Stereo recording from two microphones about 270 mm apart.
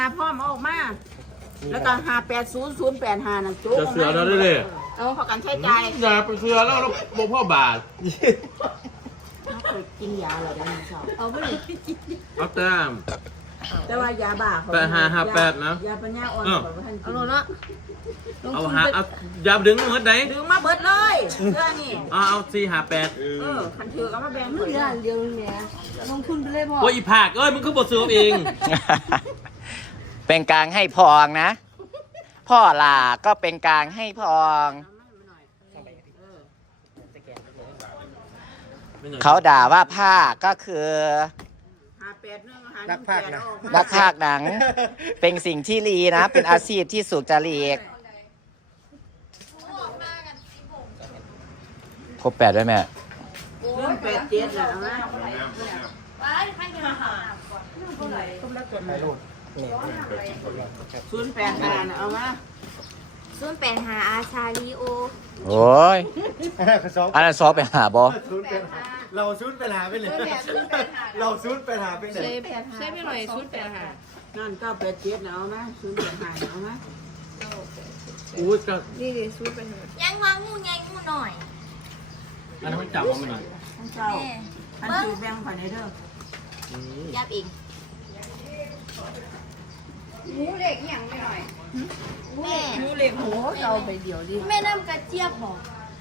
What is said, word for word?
พร้อมออกมาแล้วก็ห้าแปดศูนย์ศูนย์แปดห้านั่นจุ๊บจะเสือแล้วได้เลยเอาเขากันใช้ใจอย่าไปเสือแล้วแล้วบอกพ่อบาทเคยกินยาอะไรได้ไหมชอบเอาไปเลยเอาแต้มแต่ว่ายาบ้าเขาแปดห้าห้าแปดนะยาปัญญาอ่อนแบบว่าท่านกินเอาเนาะเอาหาเอายาดึงมาเบิดไหนดึงมาเบิดเลยเรื่องนี่เอาเอาสี่ห้าแปดเออคันเถื่อเอามาแบ่งเพื่อนเดียวเนี่ยลงทุนไปเลยพ่อโอ้ยอีผากเอ้ยมึงคือบทซื้อเองเป็นกลางให้พองนะพ่อหล่าก็เป็นกลางให้พองเขาด่าว่าผ้าก็คือนักภาคหนังนักภาคหนังเป็นสิ่งที่ดีนะเป็นอาชีพที่สุจริตครบแปดได้ไหมเริ่มแปดเจ็ดแล้วนะศูนย์แปดห้าเอามาศูนย์แปดห้าอาชาลีโอโอ้ยอันนั้นซอฟไปหาบอเราซูนไปหาไปเลยเราซูนไปหาไปเลยใช่ไม่หน่อยซูนไปหานั่นก็แปดเจ็ดเอาไหมซูนไปหาเอาไหมอุ้ยก็นี่เลยซูนไปหายังวางงูยังงูหน่อยอันนั้นจับมันหน่อยต้องเจ้าอันคือแบงผ่านในเด้อยับอีกหูเล็กยังไม่หน่อยแม่หูเล็กหูเราไปเดี๋ยวดิแม่น้ำกระเจี๊ยบบอก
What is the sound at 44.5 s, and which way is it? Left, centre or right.
Speech, right.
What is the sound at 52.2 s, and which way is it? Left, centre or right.
Speech, centre.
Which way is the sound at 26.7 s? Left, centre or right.
Centre.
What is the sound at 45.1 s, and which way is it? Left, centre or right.
Speech, centre.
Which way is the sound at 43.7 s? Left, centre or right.
Centre.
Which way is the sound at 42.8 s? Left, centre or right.
Right.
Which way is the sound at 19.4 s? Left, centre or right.
Centre.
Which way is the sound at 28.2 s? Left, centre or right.
Centre.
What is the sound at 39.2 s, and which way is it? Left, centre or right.
Speech, centre.